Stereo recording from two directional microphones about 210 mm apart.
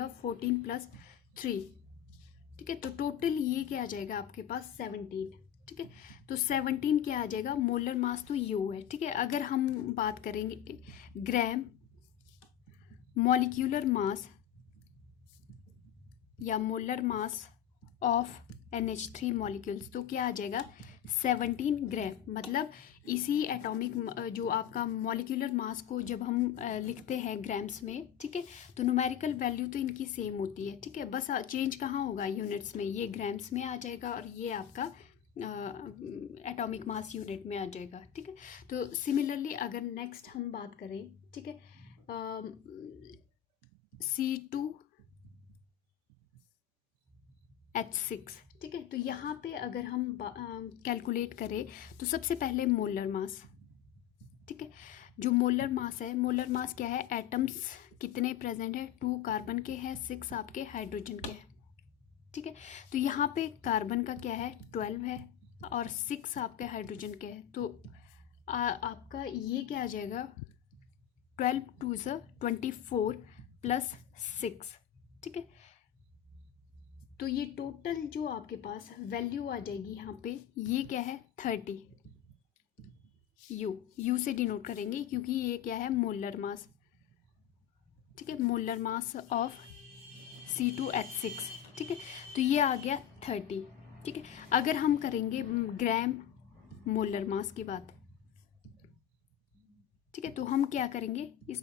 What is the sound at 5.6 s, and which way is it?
A woman's voice, 40° left (ahead or behind).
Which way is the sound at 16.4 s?
35° left (ahead or behind).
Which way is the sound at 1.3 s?
45° left (ahead or behind).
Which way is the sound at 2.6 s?
40° left (ahead or behind).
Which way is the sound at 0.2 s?
50° left (ahead or behind).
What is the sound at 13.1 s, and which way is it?
A woman's voice, 40° left (ahead or behind).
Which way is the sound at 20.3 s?
40° left (ahead or behind).